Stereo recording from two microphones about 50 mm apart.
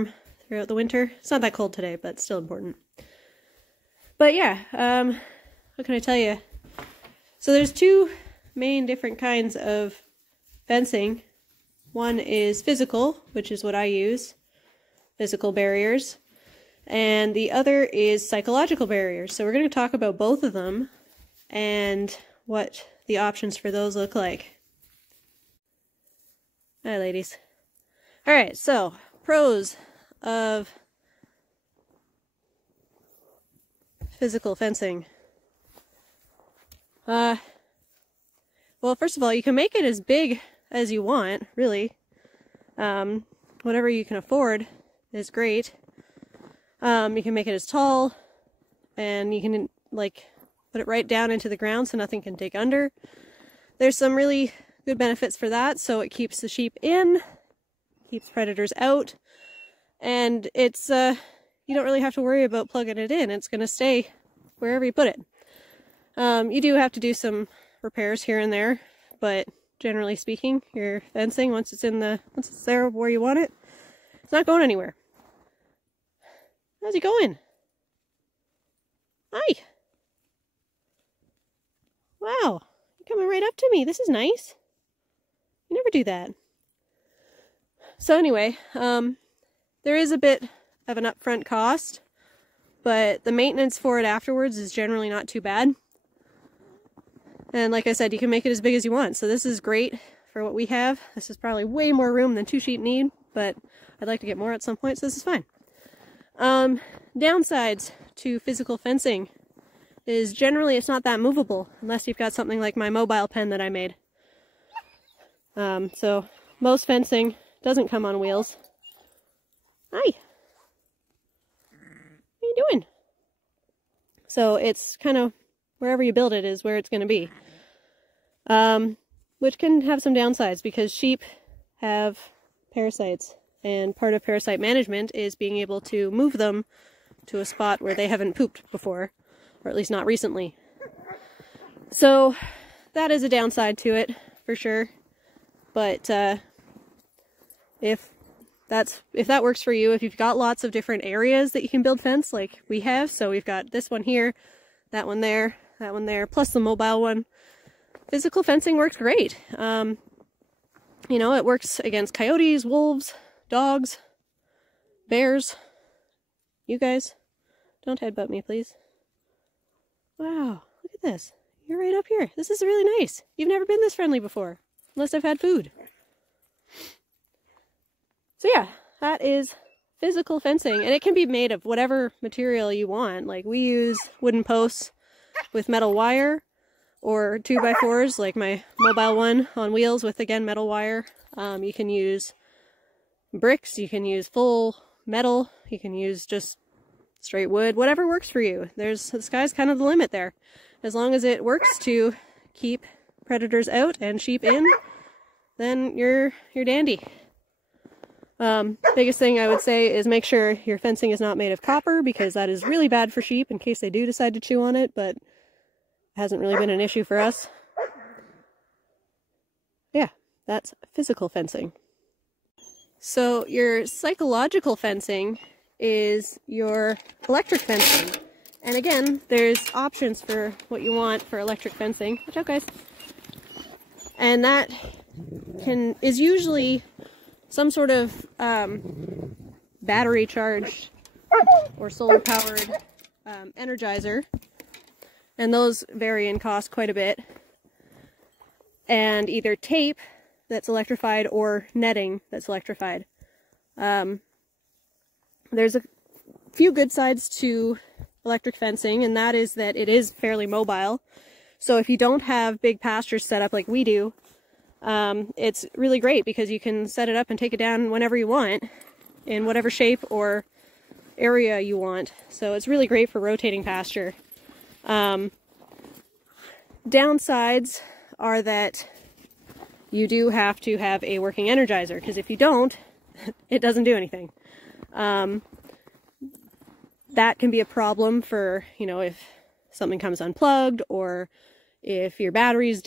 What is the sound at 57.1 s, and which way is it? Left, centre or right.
Speech, right.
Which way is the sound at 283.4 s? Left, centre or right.
Left.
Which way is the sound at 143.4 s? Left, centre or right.
Left.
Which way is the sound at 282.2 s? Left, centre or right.
Left.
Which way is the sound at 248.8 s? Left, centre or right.
Left.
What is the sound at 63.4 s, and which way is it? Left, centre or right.
Speech, centre.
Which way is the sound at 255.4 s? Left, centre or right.
Left.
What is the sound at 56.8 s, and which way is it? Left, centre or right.
Speech, right.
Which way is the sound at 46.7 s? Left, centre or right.
Right.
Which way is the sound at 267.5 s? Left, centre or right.
Left.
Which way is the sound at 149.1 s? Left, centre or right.
Centre.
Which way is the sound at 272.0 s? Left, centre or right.
Centre.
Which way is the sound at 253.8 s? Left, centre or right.
Left.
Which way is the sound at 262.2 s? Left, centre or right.
Centre.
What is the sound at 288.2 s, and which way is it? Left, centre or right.
Speech, centre.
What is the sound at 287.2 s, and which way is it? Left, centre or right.
Speech, left.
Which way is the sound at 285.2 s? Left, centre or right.
Left.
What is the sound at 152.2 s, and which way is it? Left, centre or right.
Speech, left.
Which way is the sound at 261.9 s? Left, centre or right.
Left.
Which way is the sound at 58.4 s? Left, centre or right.
Centre.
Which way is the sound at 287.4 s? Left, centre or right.
Left.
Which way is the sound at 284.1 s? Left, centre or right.
Left.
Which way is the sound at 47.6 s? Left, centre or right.
Centre.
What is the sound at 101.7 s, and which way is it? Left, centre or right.
Speech, left.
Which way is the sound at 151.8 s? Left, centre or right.
Left.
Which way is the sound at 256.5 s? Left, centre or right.
Left.